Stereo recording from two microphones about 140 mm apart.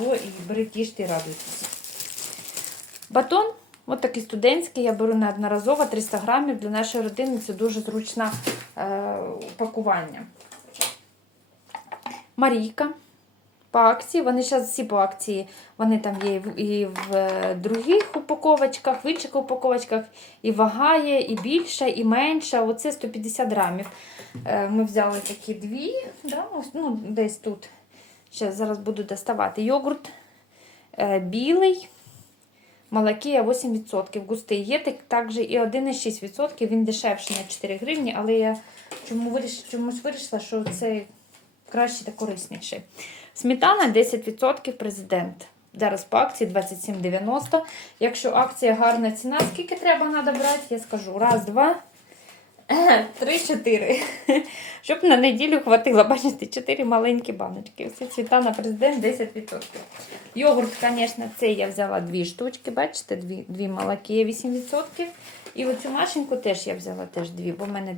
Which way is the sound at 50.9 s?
60° left (ahead or behind).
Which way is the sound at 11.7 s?
55° left (ahead or behind).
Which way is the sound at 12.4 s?
45° left (ahead or behind).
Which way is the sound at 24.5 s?
75° left (ahead or behind).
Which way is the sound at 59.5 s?
90° left.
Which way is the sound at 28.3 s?
50° left (ahead or behind).